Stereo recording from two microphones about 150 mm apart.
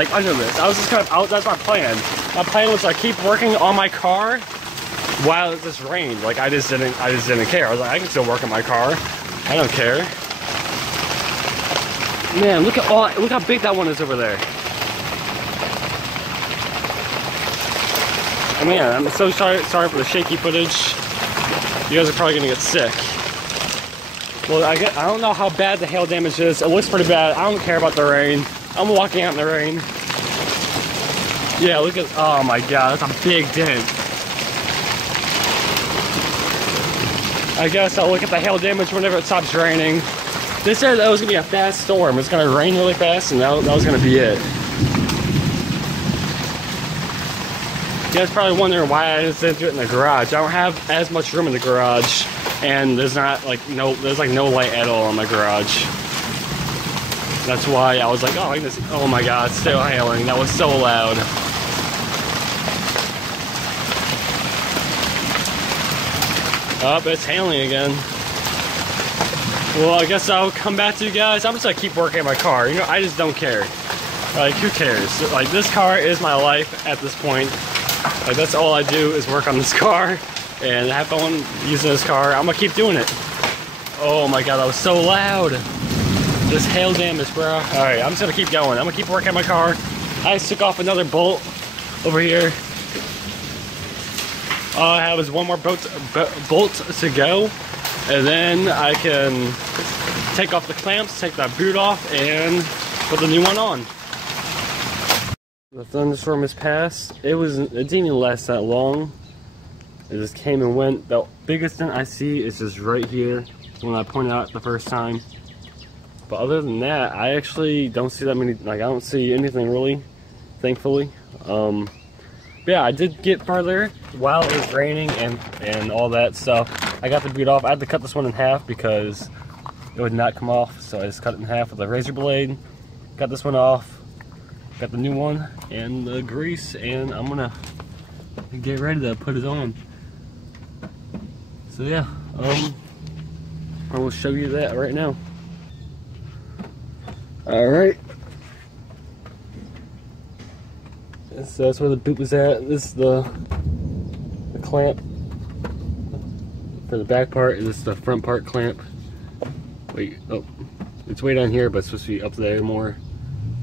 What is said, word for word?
like under this. I was just kind of out. That's my plan. My plan was like keep working on my car while it just rained. Like I just didn't. I just didn't care. I was like, I can still work on my car. I don't care. Man, look at all. Look how big that one is over there. Man, I'm so sorry. Sorry for the shaky footage. You guys are probably gonna get sick. Well, I get. I don't know how bad the hail damage is. It looks pretty bad. I don't care about the rain. I'm walking out in the rain. Yeah, look at. Oh my god, that's a big dent. I guess I'll look at the hail damage whenever it stops raining. They said that was gonna be a fast storm. It's gonna rain really fast, and that, that was gonna be it. You guys probably wondering why I just didn't do it in the garage. I don't have as much room in the garage, and there's not like no, there's like no light at all in my garage. That's why I was like, oh, I can just, oh my god, it's still hailing. That was so loud. Oh, it's hailing again. Well, I guess I'll come back to you guys. I'm just gonna keep working on my car. You know, I just don't care. Like, who cares? Like, this car is my life at this point. Like, that's all I do is work on this car and have fun using this car. I'm gonna keep doing it. Oh my god, that was so loud. This hail damage, bro. Alright, I'm just gonna keep going. I'm gonna keep working on my car. I just took off another bolt over here. All I have is one more bolt, bolt to go. And then I can take off the clamps, take that boot off, and put the new one on. The thunderstorm has passed. It was it didn't even last that long. It just came and went. The biggest thing I see is just right here when I pointed out the first time. But other than that, I actually don't see that many. Like I don't see anything really, thankfully. Um, but yeah, I did get farther while it was raining and and all that stuff. I got the boot off. I had to cut this one in half because it would not come off, so I just cut it in half with a razor blade. Got this one off. Got the new one and the grease, and I'm gonna get ready to put it on. So yeah, um, I will show you that right now. All right, so that's where the boot was at. This is the the clamp for the back part, and this is the front part clamp. Wait, oh, it's way down here, but it's supposed to be up there more.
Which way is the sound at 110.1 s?
25° right (ahead or behind).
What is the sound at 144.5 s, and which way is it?
Speech, 30° right (ahead or behind).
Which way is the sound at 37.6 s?
5° left (ahead or behind).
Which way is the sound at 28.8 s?
5° left (ahead or behind).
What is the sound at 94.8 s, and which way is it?
Speech, 15° left (ahead or behind).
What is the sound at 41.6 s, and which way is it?
Speech, 15° right (ahead or behind).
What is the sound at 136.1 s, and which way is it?
Speech, centre (ahead or behind).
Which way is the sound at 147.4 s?
20° left (ahead or behind).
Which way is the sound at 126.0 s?
5° right (ahead or behind).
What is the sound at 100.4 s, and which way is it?
Speech, centre (ahead or behind).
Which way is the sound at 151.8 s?
35° left (ahead or behind).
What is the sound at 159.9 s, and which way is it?
Speech, 5° right (ahead or behind).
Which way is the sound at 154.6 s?
30° left (ahead or behind).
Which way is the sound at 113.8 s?
20° right (ahead or behind).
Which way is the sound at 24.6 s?
10° left (ahead or behind).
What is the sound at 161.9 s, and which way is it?
Speech, 20° right (ahead or behind).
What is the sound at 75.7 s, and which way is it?
Speech, 10° left (ahead or behind).